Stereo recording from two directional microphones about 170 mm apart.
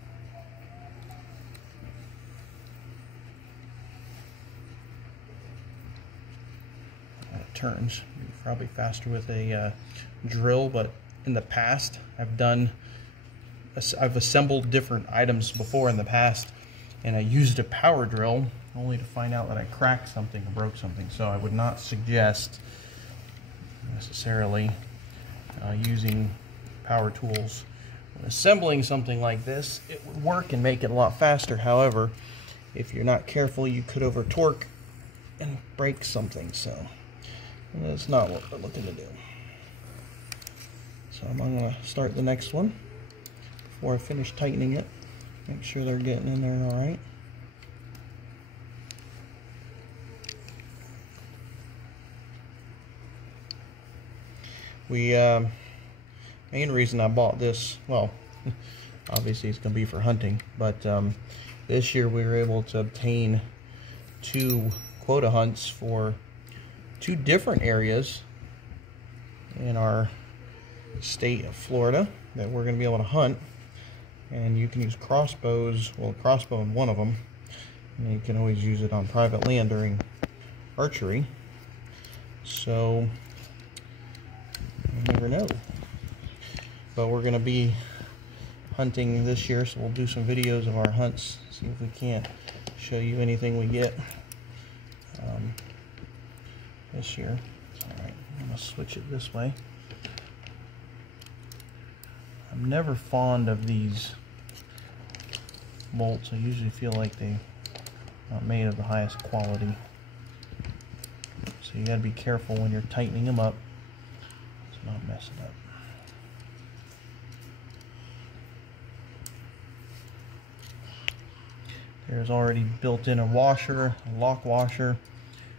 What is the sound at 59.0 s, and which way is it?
Speech, 40° right (ahead or behind).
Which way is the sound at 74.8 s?
55° right (ahead or behind).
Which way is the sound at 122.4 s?
30° right (ahead or behind).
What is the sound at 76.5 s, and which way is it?
Speech, 90° right.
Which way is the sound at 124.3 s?
55° right (ahead or behind).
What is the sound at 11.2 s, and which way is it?
Speech, 60° right (ahead or behind).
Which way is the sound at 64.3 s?
45° right (ahead or behind).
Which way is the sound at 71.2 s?
55° right (ahead or behind).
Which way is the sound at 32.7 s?
50° right (ahead or behind).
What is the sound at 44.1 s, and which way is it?
Speech, 60° right (ahead or behind).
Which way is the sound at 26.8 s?
40° right (ahead or behind).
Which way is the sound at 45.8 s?
60° right (ahead or behind).